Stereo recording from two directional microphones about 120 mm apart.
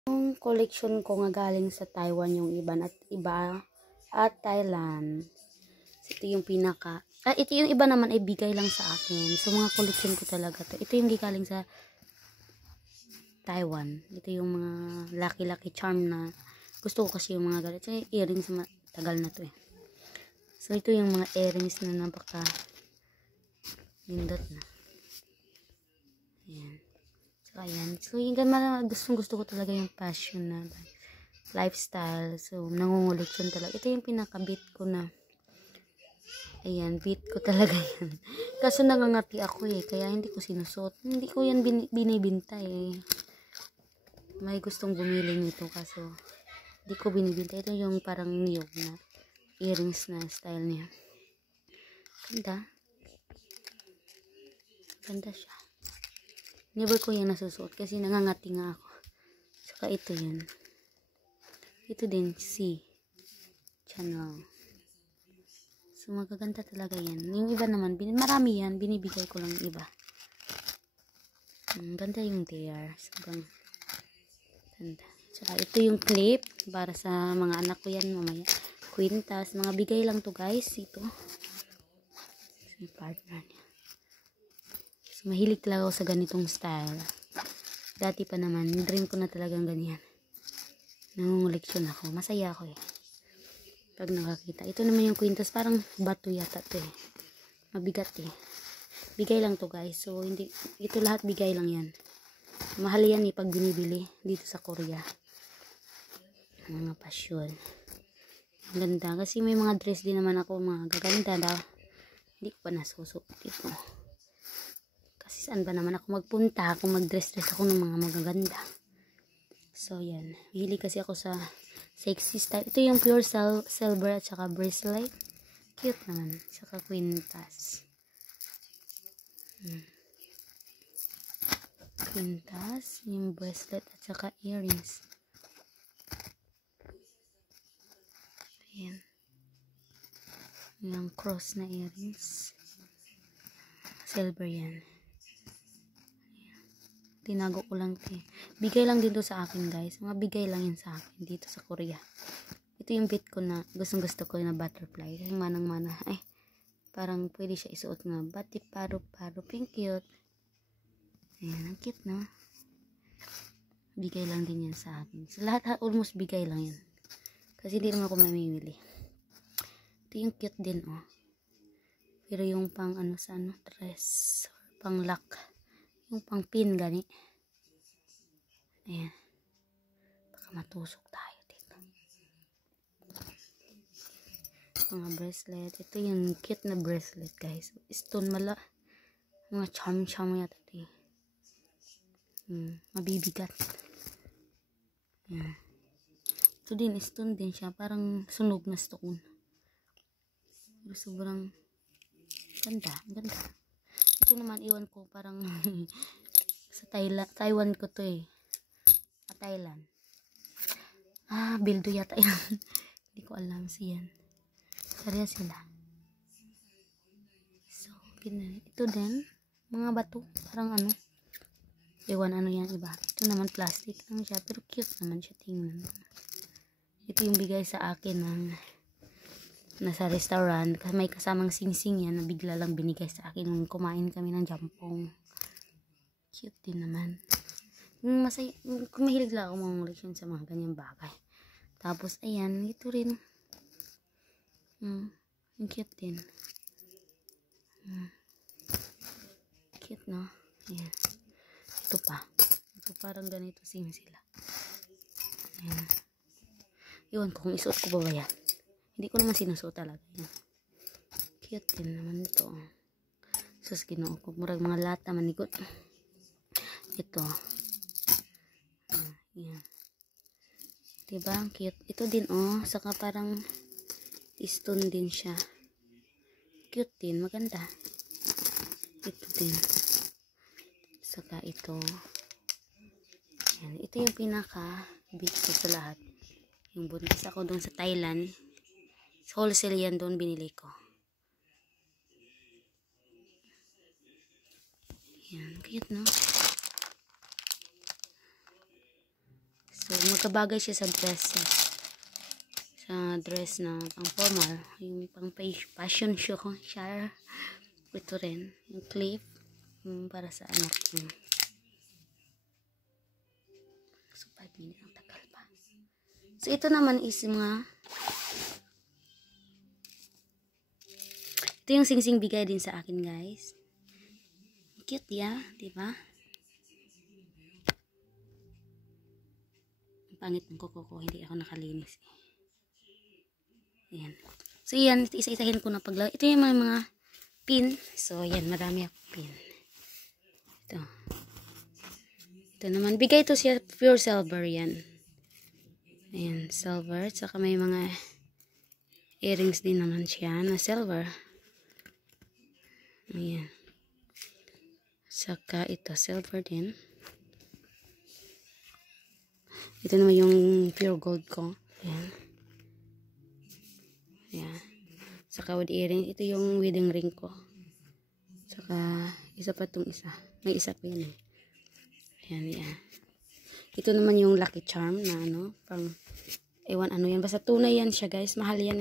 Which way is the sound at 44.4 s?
20° right (ahead or behind).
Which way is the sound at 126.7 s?
15° right (ahead or behind).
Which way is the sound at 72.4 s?
20° right (ahead or behind).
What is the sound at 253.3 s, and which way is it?
Speech, 10° right (ahead or behind).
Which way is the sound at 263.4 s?
10° right (ahead or behind).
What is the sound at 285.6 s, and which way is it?
Speech, 15° right (ahead or behind).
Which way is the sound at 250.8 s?
10° right (ahead or behind).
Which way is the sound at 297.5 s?
45° right (ahead or behind).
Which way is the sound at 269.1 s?
10° right (ahead or behind).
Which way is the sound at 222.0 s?
5° right (ahead or behind).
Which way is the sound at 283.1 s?
20° right (ahead or behind).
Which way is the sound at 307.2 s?
25° right (ahead or behind).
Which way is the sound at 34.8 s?
20° right (ahead or behind).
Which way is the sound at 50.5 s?
20° right (ahead or behind).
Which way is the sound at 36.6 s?
25° right (ahead or behind).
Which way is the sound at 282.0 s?
Centre (ahead or behind).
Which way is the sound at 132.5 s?
5° right (ahead or behind).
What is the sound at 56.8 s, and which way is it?
Speech, 10° right (ahead or behind).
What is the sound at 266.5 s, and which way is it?
Cough, 5° right (ahead or behind).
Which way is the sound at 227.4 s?
10° right (ahead or behind).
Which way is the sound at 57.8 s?
30° right (ahead or behind).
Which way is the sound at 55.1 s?
25° right (ahead or behind).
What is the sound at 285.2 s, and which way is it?
Speech, 25° right (ahead or behind).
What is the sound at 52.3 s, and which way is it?
Speech, 20° right (ahead or behind).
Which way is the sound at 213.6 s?
5° right (ahead or behind).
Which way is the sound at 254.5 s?
15° right (ahead or behind).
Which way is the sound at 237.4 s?
5° right (ahead or behind).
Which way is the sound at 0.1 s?
20° right (ahead or behind).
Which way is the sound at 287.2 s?
20° right (ahead or behind).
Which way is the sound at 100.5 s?
20° right (ahead or behind).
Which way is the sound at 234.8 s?
10° right (ahead or behind).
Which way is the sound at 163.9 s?
5° right (ahead or behind).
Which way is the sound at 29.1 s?
5° right (ahead or behind).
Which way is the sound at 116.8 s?
5° left (ahead or behind).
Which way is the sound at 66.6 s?
20° right (ahead or behind).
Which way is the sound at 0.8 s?
25° right (ahead or behind).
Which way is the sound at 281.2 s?
10° left (ahead or behind).